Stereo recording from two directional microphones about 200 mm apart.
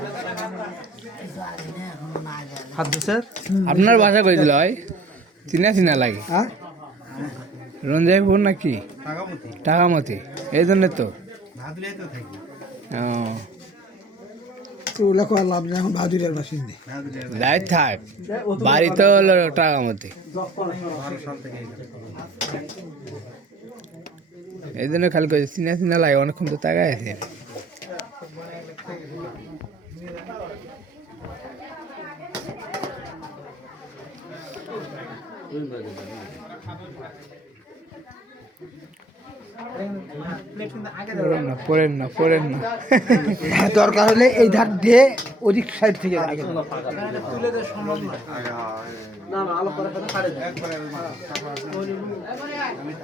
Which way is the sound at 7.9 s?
35° right (ahead or behind).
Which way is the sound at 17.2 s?
35° right (ahead or behind).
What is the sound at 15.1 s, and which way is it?
Speech, 20° left (ahead or behind).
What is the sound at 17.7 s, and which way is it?
Speech, 35° right (ahead or behind).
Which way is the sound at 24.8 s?
40° right (ahead or behind).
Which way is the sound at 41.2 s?
40° right (ahead or behind).